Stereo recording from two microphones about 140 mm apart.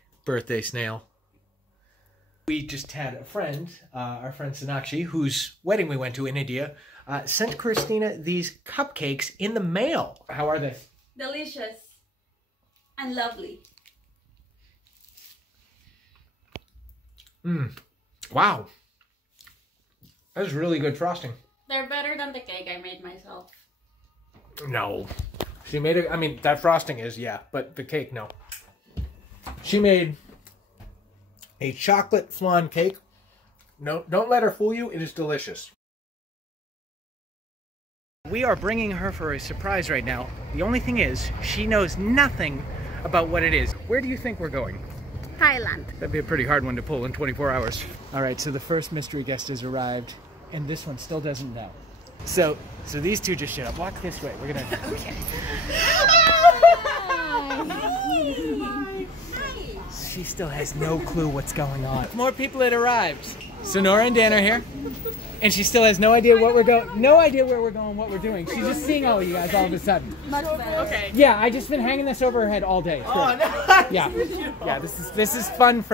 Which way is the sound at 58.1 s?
70° right (ahead or behind).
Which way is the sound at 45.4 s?
25° left (ahead or behind).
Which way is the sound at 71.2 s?
45° left (ahead or behind).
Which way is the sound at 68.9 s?
90° left.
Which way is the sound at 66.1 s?
80° left.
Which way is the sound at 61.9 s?
35° left (ahead or behind).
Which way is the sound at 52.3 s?
20° right (ahead or behind).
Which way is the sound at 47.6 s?
25° right (ahead or behind).